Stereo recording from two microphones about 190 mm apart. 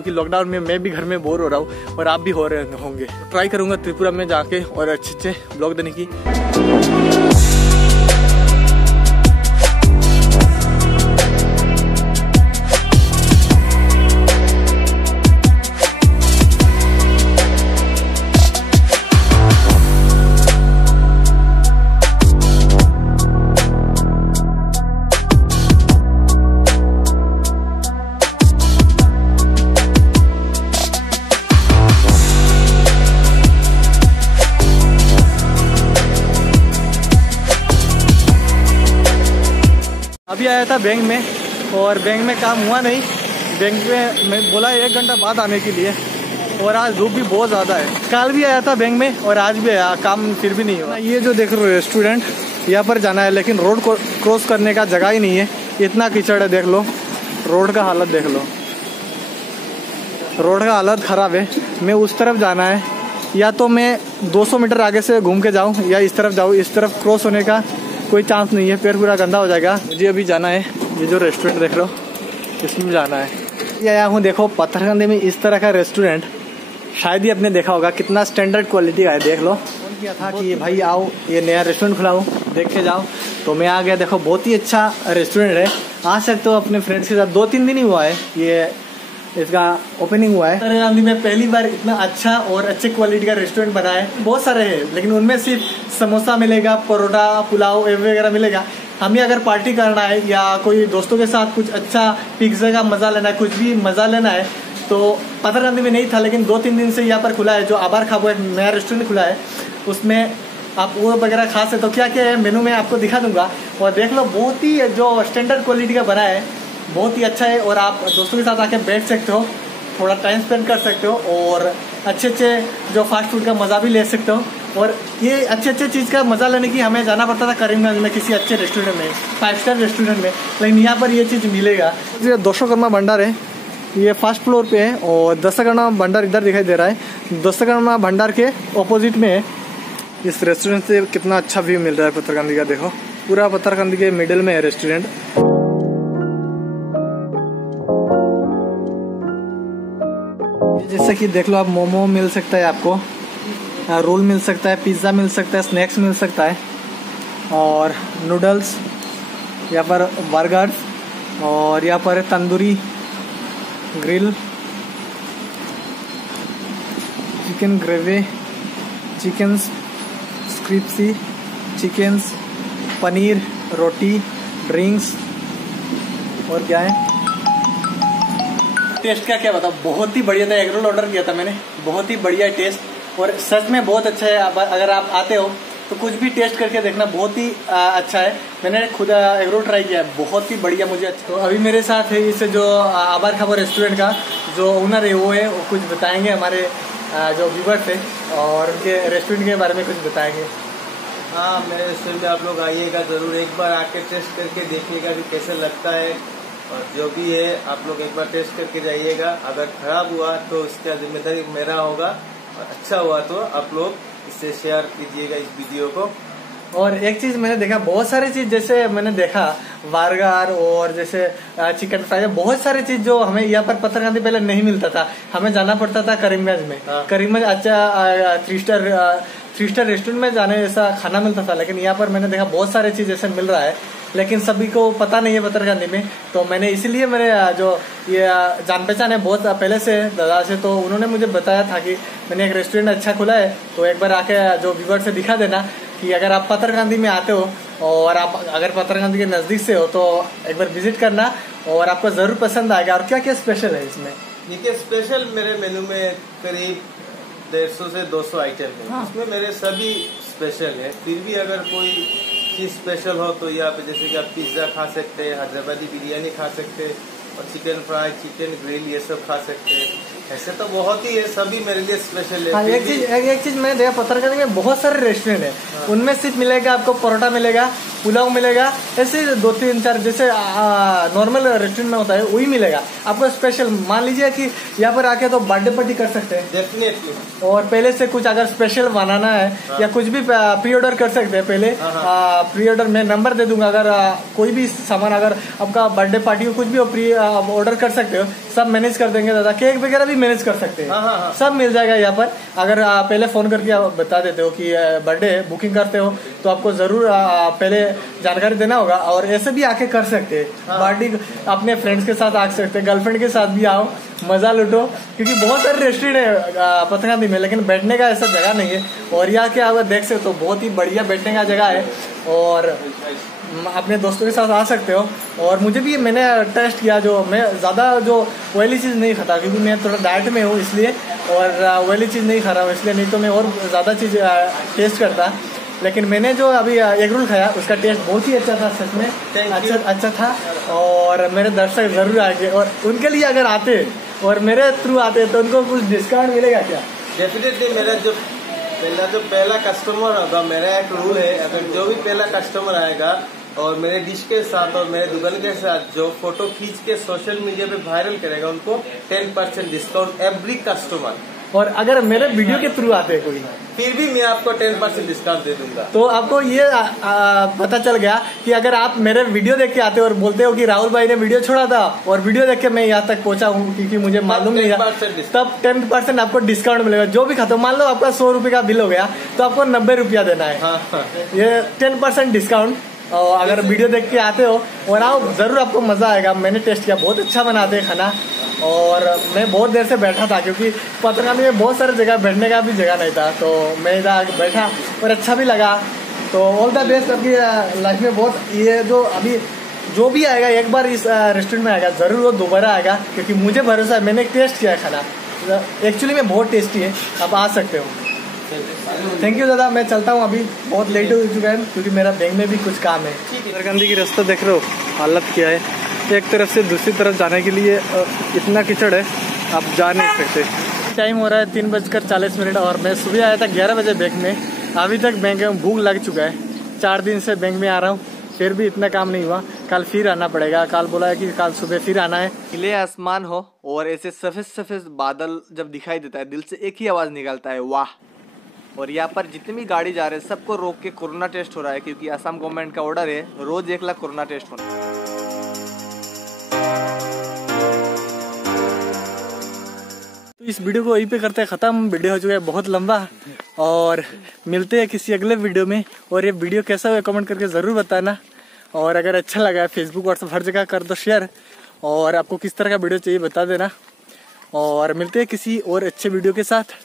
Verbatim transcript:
कि लॉकडाउन में मैं भी घर में बोर हो रहा हूँ और आप भी हो रहे होंगे। ट्राई करूँगा त्रिपुरा में जाके और अच्छे अच्छे ब्लॉग देने की। अभी आया था बैंक में और बैंक में काम हुआ नहीं। बैंक में मैं बोला एक घंटा बाद आने के लिए और आज धूप भी बहुत ज़्यादा है। कल भी आया था बैंक में और आज भी आया, काम फिर भी नहीं हुआ। ये जो देख रहे हो रेस्टोरेंट, यहाँ पर जाना है लेकिन रोड को क्रॉस करने का जगह ही नहीं है। इतना कीचड़ है, देख लो रोड का हालत, देख लो रोड का हालत ख़राब है। मैं उस तरफ जाना है, या तो मैं दो सौ मीटर आगे से घूम के जाऊँ या इस तरफ जाऊँ। इस तरफ क्रॉस होने का कोई चांस नहीं है, पैर पूरा गंदा हो जाएगा। मुझे अभी जाना है, ये जो रेस्टोरेंट देख रहे हो इसमें जाना है। ये आया हूँ, देखो पत्थरगंदे में इस तरह का रेस्टोरेंट शायद ही आपने देखा होगा। कितना स्टैंडर्ड क्वालिटी का है, देख लो। फोन किया था कि भाई आओ ये नया रेस्टोरेंट खुला हूँ, देख के जाओ, तो मैं आ गया। देखो बहुत ही अच्छा रेस्टोरेंट है, आ सकते हो अपने फ्रेंड्स के साथ। दो तीन दिन ही हुआ है ये इसका ओपनिंग हुआ है। पत्थरगंदी में पहली बार इतना अच्छा और अच्छे क्वालिटी का रेस्टोरेंट बना है। बहुत सारे हैं लेकिन उनमें सिर्फ समोसा मिलेगा, परोठा, पुलाव वगैरह मिलेगा। हमें अगर पार्टी करना है या कोई दोस्तों के साथ कुछ अच्छा पिज्जा का मजा लेना है, कुछ भी मजा लेना है, तो पत्थरगंदी में नहीं था लेकिन दो तीन दिन से यहाँ पर खुला है। जो आबार खाबो एक नया रेस्टोरेंट खुला है, उसमें आप वो वगैरह खा सकते। तो क्या क्या है मेनू में आपको दिखा दूंगा और देख लो। बहुत ही जो स्टैंडर्ड क्वालिटी का बना है, बहुत ही अच्छा है और आप दोस्तों के साथ आके बैठ सकते हो, थोड़ा टाइम स्पेंड कर सकते हो और अच्छे अच्छे जो फास्ट फूड का मज़ा भी ले सकते हो। और ये अच्छे अच्छे चीज़ का मज़ा लेने की हमें जाना पड़ता था करीमगंज में किसी अच्छे रेस्टोरेंट में, फाइव स्टार रेस्टोरेंट में, लेकिन यहाँ पर ये चीज़ मिलेगा। ये दशकर्मा भंडार है, ये फर्स्ट फ्लोर पे है और दशकर्मा भंडार इधर दिखाई दे रहा है। दशकर्मा भंडार के ऑपोजिट में है। इस रेस्टोरेंट से कितना अच्छा व्यू मिल रहा है पत्थरगंदी का, देखो पूरा पत्थरगंदी के मिडिल में है रेस्टोरेंट। जैसे कि देख लो आप, मोमो मिल सकता है आपको, रोल मिल सकता है, पिज़्ज़ा मिल सकता है, स्नैक्स मिल सकता है और नूडल्स, यहाँ पर बर्गर्स और यहाँ पर tandoori grill, chicken gravy, chicken स्क्रिप्सी, chickens, paneer, रोटी, ड्रिंक्स और क्या है। टेस्ट का क्या बताओ, बहुत ही बढ़िया था। एग रोल ऑर्डर किया था मैंने, बहुत ही बढ़िया टेस्ट और सच में बहुत अच्छा है। अगर आप आते हो तो कुछ भी टेस्ट करके देखना, बहुत ही अच्छा है। मैंने खुद एग रोल ट्राई किया है, बहुत ही बढ़िया, मुझे अच्छा। तो अभी मेरे साथ है इस जो आबार खाबो रेस्टोरेंट का जो ओनर है वो है, वो कुछ बताएंगे हमारे जो व्यूअर्स थे और उनके रेस्टोरेंट के बारे में कुछ बताएंगे। हाँ, मेरे रेस्टोरेंट में आप लोग आइएगा ज़रूर, एक बार आके टेस्ट करके देखिएगा कि कैसे लगता है और जो भी है आप लोग एक बार टेस्ट करके जाइएगा। अगर खराब हुआ तो उसका जिम्मेदारी मेरा होगा और अच्छा हुआ तो आप लोग इससे शेयर कीजिएगा इस वीडियो को। और एक चीज मैंने देखा, बहुत सारी चीज जैसे मैंने देखा बर्गर और जैसे चिकन फ्राई, बहुत सारी चीज जो हमें यहाँ पर पत्थरगंदी पहले नहीं मिलता था। हमें जाना पड़ता था करीमगंज में। हाँ। करीमगंज अच्छा three star three star restaurant में जाने जैसा खाना मिलता था, लेकिन यहाँ पर मैंने देखा बहुत सारी चीज जैसे मिल रहा है लेकिन सभी को पता नहीं है पत्थरगंदी में। तो मैंने इसीलिए मेरे जो ये जान पहचान है बहुत पहले से दादा से, तो उन्होंने मुझे बताया था कि मैंने एक रेस्टोरेंट अच्छा खुला है, तो एक बार आके जो व्यूअर से दिखा देना कि अगर आप पत्थरगांधी में आते हो और आप अगर पत्थरगांधी के नज़दीक से हो तो एक बार विजिट करना और आपको ज़रूर पसंद आएगा। और क्या क्या स्पेशल है इसमें? देखिए, स्पेशल मेरे मेनू में करीब डेढ़ सौ से दो सौ आइटम है। हाँ। इसमें मेरे सभी स्पेशल है। फिर भी अगर कोई चीज़ स्पेशल हो तो यहाँ पे जैसे कि आप पिज्ज़ा खा सकते हैं, हैदराबादी बिरयानी खा सकते हैं और चिकन फ्राई, चिकन ग्रिल, ये सब खा सकते हैं। ऐसे तो बहुत ही है, सभी मेरे लिए स्पेशल है। हाँ, एक चीज एक चीज मैं देखा, पत्थरगांधी में बहुत सारे रेस्टोरेंट है। हाँ। उनमें सिर्फ मिलेगा आपको परोठा मिलेगा, पुलाव मिलेगा, ऐसे दो तीन चार जैसे नॉर्मल रेस्टोरेंट में होता है वही मिलेगा। आपको स्पेशल मान लीजिए कि यहाँ पर आके तो बर्थडे पार्टी कर सकते हैं डेफिनेटली। और पहले से कुछ अगर स्पेशल बनाना है हाँ। या कुछ भी प्री ऑर्डर कर सकते हैं पहले। हाँ। प्री ऑर्डर मैं नंबर दे दूंगा, अगर कोई भी सामान अगर आपका बर्थडे पार्टी को कुछ भी प्री ऑर्डर कर सकते हो, सब मैनेज कर देंगे दादा। केक वगैरह भी मैनेज कर सकते हैं। हाँ हाँ। सब मिल जाएगा यहाँ पर। अगर पहले फोन करके आप बता देते हो कि बर्थडे बुकिंग करते हो तो आपको जरूर पहले जानकारी देना होगा। और ऐसे भी आके कर सकते हैं। हाँ। पार्टी अपने फ्रेंड्स के साथ आ सकते हैं, गर्लफ्रेंड के साथ भी आओ, मजा लूटो, क्योंकि बहुत सारे रेस्टोरेंट है पत्थरगांधी में, लेकिन बैठने का ऐसा जगह नहीं है। और यहाँ के आप देख सकते हो बहुत ही बढ़िया बैठने का जगह है और अपने दोस्तों के साथ आ सकते हो। और मुझे भी मैंने टेस्ट किया, जो मैं ज़्यादा जो ऑयली चीज़ नहीं खाता क्योंकि मैं थोड़ा डाइट में हूँ इसलिए, और ऑयली चीज़ नहीं खा रहा हूँ इसलिए, नहीं तो मैं और ज़्यादा चीज़ टेस्ट करता। लेकिन मैंने जो अभी एग रोल खाया उसका टेस्ट बहुत ही अच्छा था, सच में अच्छा अच्छा था। और मेरे दर्शक ज़रूर आएंगे और उनके लिए अगर आते और मेरे थ्रू आते तो उनको कुछ डिस्काउंट मिलेगा क्या? डेफिनेटली। मेरा जो पहला जो पहला कस्टमर होगा, मेरा एक रूल है, अगर जो भी पहला कस्टमर आएगा और मेरे डिश के साथ और मेरे दुकान के साथ जो फोटो खींच के सोशल मीडिया पे वायरल करेगा उनको ten percent discount every customer. और अगर मेरे वीडियो के थ्रू आते हैं कोई, फिर भी मैं आपको टेन परसेंट डिस्काउंट दे दूंगा। तो आपको ये आ, आ, पता चल गया कि अगर आप मेरे वीडियो देख के आते हो और बोलते हो कि राहुल भाई ने वीडियो छोड़ा था और वीडियो देख के मैं यहाँ तक पहुंचा हूँ क्योंकि मुझे मालूम नहीं था, तब टेन परसेंट आपको डिस्काउंट मिलेगा। जो भी खाता, मान लो आपका सौ रुपए का बिल हो गया तो आपको नब्बे रुपया देना है। हाँ, हाँ। ये टेन परसेंट डिस्काउंट और अगर वीडियो देख के आते हो और आओ, जरूर आपको मजा आएगा। मैंने टेस्ट किया, बहुत अच्छा बनाते हैं खाना। और मैं बहुत देर से बैठा था क्योंकि पत्थरगांधी में बहुत सारी जगह बैठने का भी जगह नहीं था, तो मैं इधर बैठा और अच्छा भी लगा। तो ऑल द बेस्ट आपकी लाइफ में। बहुत ये जो अभी जो भी आएगा एक बार इस रेस्टोरेंट में आएगा जरूर वो दोबारा आएगा, क्योंकि मुझे भरोसा है, मैंने टेस्ट किया है खाना, एक्चुअली में बहुत टेस्टी है। आप आ सकते हो। थैंक यू दादा, मैं चलता हूँ, अभी बहुत लेट हो चुका है क्योंकि मेरा बैंक में भी कुछ काम है। पत्थरगांधी की रास्ता देख रहे हो, हालत क्या है। एक तरफ से दूसरी तरफ जाने के लिए इतना कीचड़ है, आप जा नहीं सकते। टाइम हो रहा है तीन बजकर चालीस मिनट और मैं सुबह आया था ग्यारह बजे बैंक में। अभी तक बैंक में भूख लग चुका है। चार दिन से बैंक में आ रहा हूँ, फिर भी इतना काम नहीं हुआ। कल फिर आना पड़ेगा। कल बोला है कि कल सुबह फिर आना है। नीले आसमान हो और ऐसे सफेद सफेद बादल जब दिखाई देता है, दिल से एक ही आवाज़ निकलता है, वाह। और यहाँ पर जितने भी गाड़ी जा रहे हैं सबको रोक के कोरोना टेस्ट हो रहा है, क्योंकि असम गवर्नमेंट का ऑर्डर है रोज एक लाख कोरोना टेस्ट होना। तो इस वीडियो को यहीं पे करते हैं ख़त्म। वीडियो हो चुका है बहुत लंबा और मिलते हैं किसी अगले वीडियो में। और ये वीडियो कैसा हुआ कमेंट करके ज़रूर बताना। और अगर अच्छा लगा फेसबुक व्हाट्सएप हर जगह कर दो शेयर। और आपको किस तरह का वीडियो चाहिए बता देना। और मिलते हैं किसी और अच्छे वीडियो के साथ।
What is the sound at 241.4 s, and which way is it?
Speech, centre (ahead or behind).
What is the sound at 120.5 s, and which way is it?
Speech, centre (ahead or behind).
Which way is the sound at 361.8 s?
5° left (ahead or behind).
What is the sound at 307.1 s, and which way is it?
Speech, centre (ahead or behind).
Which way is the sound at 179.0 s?
Centre (ahead or behind).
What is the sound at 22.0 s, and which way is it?
Music, centre (ahead or behind).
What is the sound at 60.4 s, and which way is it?
A man's voice, centre (ahead or behind).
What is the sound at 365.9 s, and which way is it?
Speech, centre (ahead or behind).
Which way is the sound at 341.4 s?
5° left (ahead or behind).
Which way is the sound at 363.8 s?
15° right (ahead or behind).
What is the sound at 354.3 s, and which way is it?
Speech, 20° right (ahead or behind).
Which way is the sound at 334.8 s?
Centre (ahead or behind).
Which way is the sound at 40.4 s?
5° right (ahead or behind).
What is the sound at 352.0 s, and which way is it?
A man's voice, 15° right (ahead or behind).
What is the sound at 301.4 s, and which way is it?
Speech, 5° left (ahead or behind).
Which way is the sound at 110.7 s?
Centre (ahead or behind).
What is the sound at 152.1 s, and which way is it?
Speech, centre (ahead or behind).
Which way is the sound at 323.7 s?
Centre (ahead or behind).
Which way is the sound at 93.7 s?
Centre (ahead or behind).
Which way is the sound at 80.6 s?
5° left (ahead or behind).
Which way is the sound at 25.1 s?
Centre (ahead or behind).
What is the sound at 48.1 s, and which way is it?
Speech, 5° right (ahead or behind).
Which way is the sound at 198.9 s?
Centre (ahead or behind).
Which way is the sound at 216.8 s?
5° left (ahead or behind).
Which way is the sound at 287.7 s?
Centre (ahead or behind).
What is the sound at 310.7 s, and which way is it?
Speech, 20° right (ahead or behind).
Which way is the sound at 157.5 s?
5° right (ahead or behind).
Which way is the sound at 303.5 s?
5° left (ahead or behind).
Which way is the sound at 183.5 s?
Centre (ahead or behind).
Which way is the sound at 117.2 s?
Centre (ahead or behind).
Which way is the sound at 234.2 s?
5° left (ahead or behind).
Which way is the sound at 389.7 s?
Centre (ahead or behind).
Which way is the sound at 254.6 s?
20° right (ahead or behind).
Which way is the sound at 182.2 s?
Centre (ahead or behind).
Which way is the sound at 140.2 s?
Centre (ahead or behind).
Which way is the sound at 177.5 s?
50° left (ahead or behind).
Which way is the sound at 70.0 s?
5° right (ahead or behind).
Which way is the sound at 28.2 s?
Centre (ahead or behind).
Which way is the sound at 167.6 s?
5° right (ahead or behind).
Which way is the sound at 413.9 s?
5° right (ahead or behind).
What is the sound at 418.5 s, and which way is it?
Speech, 10° right (ahead or behind).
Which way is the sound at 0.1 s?
5° right (ahead or behind).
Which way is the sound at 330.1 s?
Centre (ahead or behind).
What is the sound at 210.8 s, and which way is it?
Speech, 15° right (ahead or behind).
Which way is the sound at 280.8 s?
5° left (ahead or behind).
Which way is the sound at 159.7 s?
Centre (ahead or behind).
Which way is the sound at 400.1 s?
Centre (ahead or behind).